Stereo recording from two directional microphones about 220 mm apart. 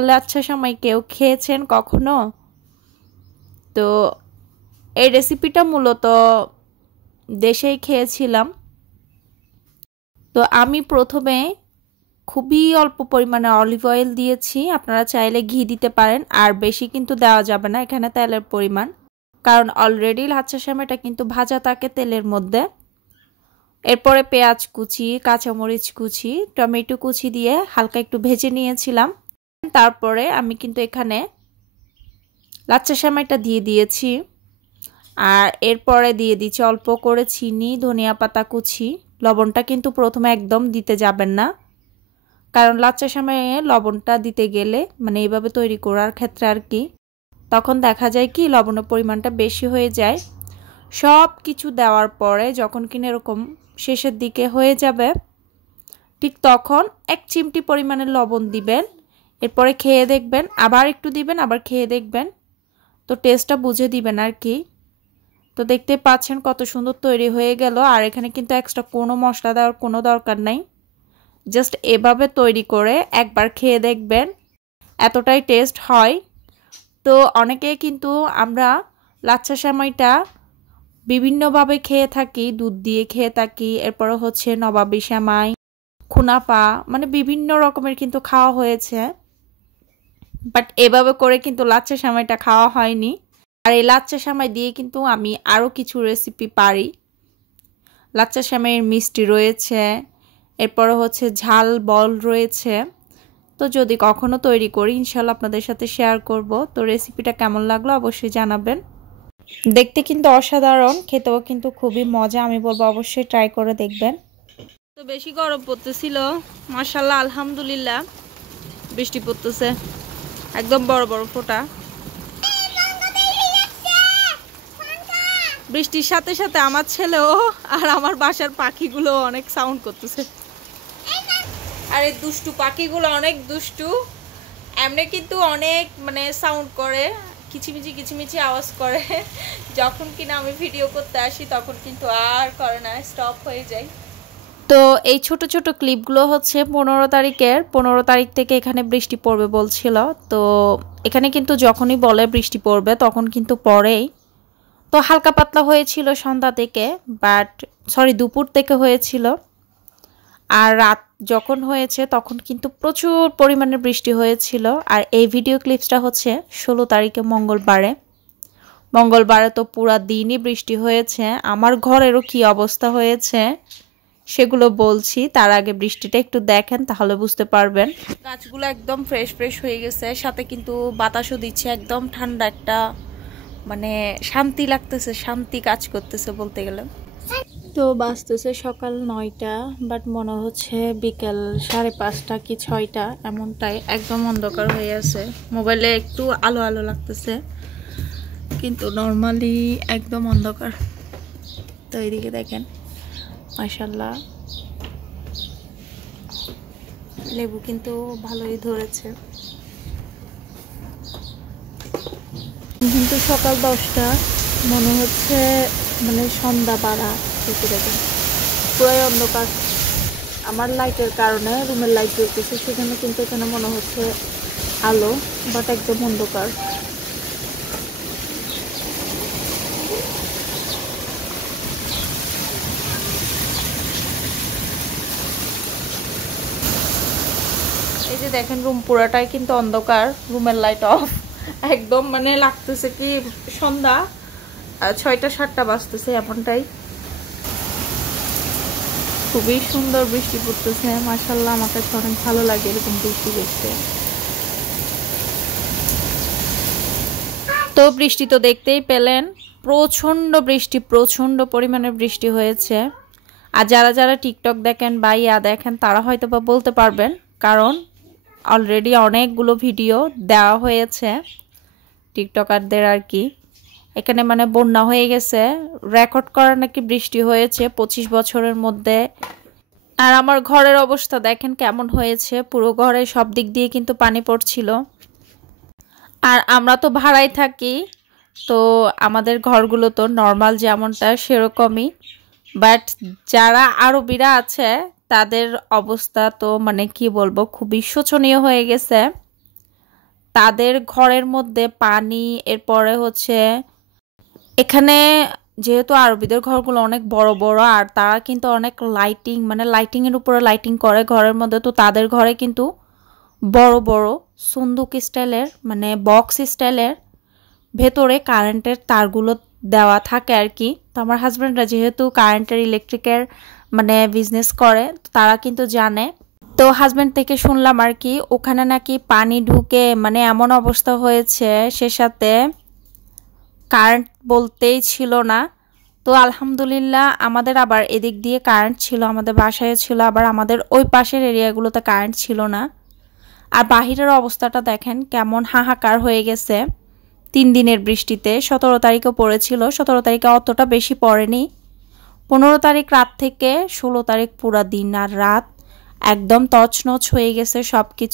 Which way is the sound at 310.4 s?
45° right (ahead or behind).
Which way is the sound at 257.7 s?
40° right (ahead or behind).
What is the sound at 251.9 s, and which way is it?
Speech, 15° left (ahead or behind).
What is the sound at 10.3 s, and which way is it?
A woman's voice, 40° right (ahead or behind).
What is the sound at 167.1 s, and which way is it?
Speech, 40° right (ahead or behind).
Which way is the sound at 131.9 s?
30° right (ahead or behind).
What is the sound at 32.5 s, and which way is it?
Speech, 40° right (ahead or behind).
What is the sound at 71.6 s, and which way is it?
Speech, 40° right (ahead or behind).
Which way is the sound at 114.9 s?
5° right (ahead or behind).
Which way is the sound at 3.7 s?
40° right (ahead or behind).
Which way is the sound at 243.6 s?
25° left (ahead or behind).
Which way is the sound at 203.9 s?
30° right (ahead or behind).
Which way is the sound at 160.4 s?
40° right (ahead or behind).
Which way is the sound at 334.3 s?
45° right (ahead or behind).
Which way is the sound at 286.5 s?
40° right (ahead or behind).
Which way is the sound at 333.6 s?
50° right (ahead or behind).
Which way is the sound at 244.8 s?
10° left (ahead or behind).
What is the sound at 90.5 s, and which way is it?
Speech, 40° right (ahead or behind).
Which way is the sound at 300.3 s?
40° right (ahead or behind).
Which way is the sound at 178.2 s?
5° right (ahead or behind).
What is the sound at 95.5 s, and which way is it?
Speech, 40° right (ahead or behind).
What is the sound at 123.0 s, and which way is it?
Synthetic singing, 20° left (ahead or behind).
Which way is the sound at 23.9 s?
40° right (ahead or behind).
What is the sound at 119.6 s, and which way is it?
Speech, 5° right (ahead or behind).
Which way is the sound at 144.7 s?
40° right (ahead or behind).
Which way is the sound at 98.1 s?
40° right (ahead or behind).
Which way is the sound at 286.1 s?
45° right (ahead or behind).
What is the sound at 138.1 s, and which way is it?
A woman's voice, 30° right (ahead or behind).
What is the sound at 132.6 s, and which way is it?
A woman's voice, 30° right (ahead or behind).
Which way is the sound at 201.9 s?
15° right (ahead or behind).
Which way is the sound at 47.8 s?
40° right (ahead or behind).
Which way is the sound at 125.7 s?
10° right (ahead or behind).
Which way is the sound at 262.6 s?
40° right (ahead or behind).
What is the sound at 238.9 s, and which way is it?
Speech, centre (ahead or behind).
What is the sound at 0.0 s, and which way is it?
A woman's voice, 40° right (ahead or behind).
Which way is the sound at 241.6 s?
20° left (ahead or behind).